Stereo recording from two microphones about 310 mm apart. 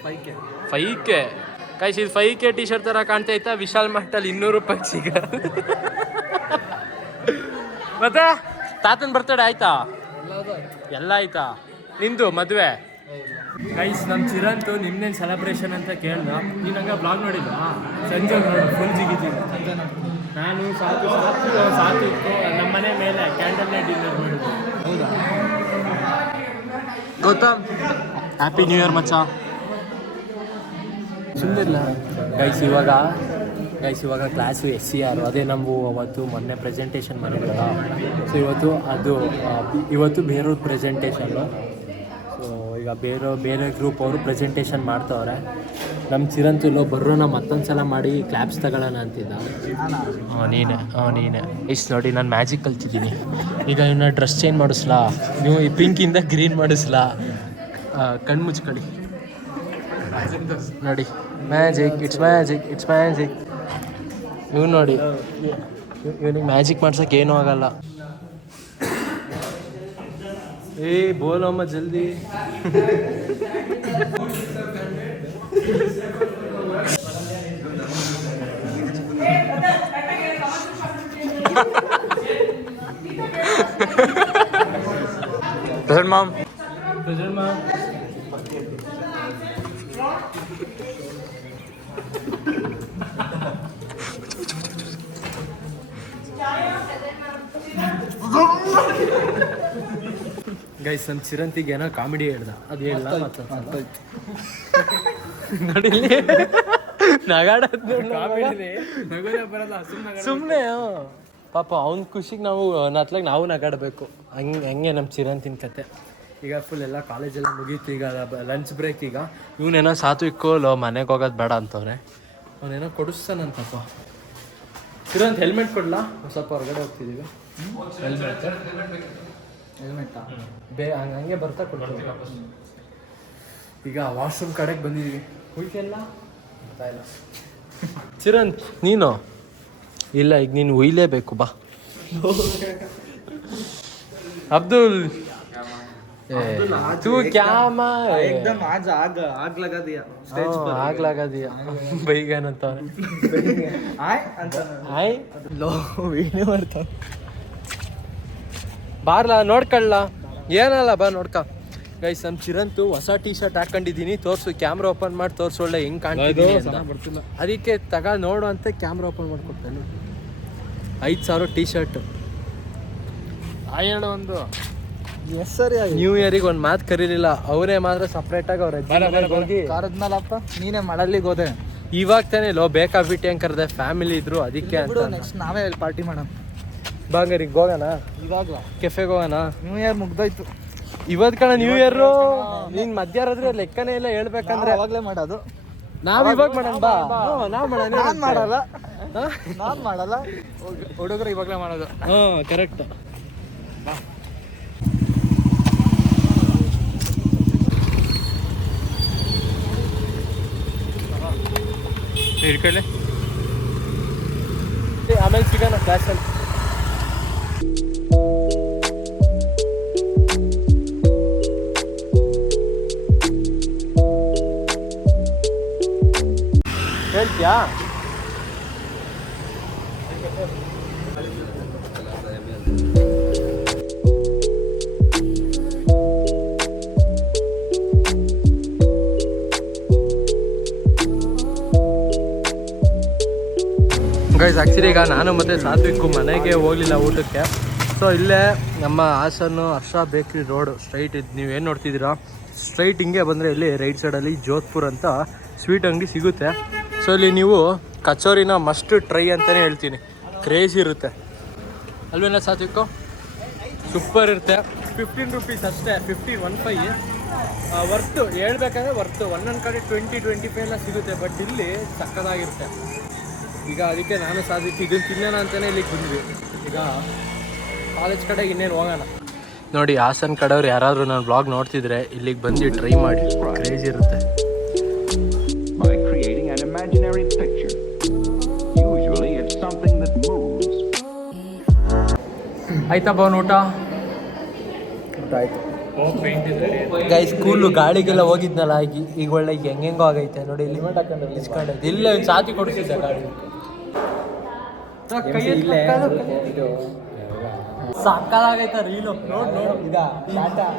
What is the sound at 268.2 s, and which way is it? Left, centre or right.
Speech, centre.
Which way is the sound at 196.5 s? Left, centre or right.
Centre.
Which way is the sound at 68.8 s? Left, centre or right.
Centre.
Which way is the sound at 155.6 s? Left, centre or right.
Centre.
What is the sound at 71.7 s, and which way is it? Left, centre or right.
A woman's voice, centre.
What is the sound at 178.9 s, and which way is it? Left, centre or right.
Speech, right.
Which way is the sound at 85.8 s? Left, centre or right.
Centre.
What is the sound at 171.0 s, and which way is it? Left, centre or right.
Speech, centre.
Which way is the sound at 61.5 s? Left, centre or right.
Centre.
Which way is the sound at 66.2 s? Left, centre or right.
Centre.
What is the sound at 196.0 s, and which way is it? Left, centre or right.
Speech, centre.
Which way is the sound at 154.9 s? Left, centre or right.
Centre.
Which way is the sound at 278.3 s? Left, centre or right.
Centre.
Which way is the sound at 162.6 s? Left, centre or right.
Centre.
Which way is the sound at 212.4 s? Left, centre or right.
Left.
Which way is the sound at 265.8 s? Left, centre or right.
Centre.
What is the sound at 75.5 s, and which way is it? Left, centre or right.
Chuckle, centre.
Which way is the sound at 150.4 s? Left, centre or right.
Centre.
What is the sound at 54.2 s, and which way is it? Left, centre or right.
Speech, right.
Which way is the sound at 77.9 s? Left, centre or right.
Centre.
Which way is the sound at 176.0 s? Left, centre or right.
Centre.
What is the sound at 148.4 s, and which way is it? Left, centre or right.
Speech, right.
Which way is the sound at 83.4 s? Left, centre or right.
Centre.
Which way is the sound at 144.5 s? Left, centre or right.
Centre.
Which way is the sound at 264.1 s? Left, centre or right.
Centre.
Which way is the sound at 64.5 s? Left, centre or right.
Centre.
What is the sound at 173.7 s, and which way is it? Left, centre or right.
A man's voice, centre.